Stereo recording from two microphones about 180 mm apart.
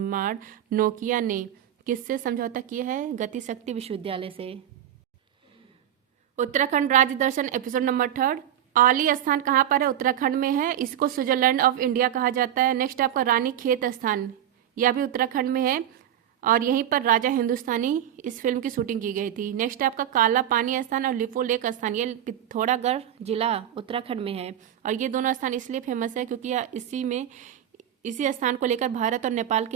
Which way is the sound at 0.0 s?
50° right (ahead or behind).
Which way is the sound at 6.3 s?
40° right (ahead or behind).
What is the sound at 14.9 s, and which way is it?
A woman's voice, 50° right (ahead or behind).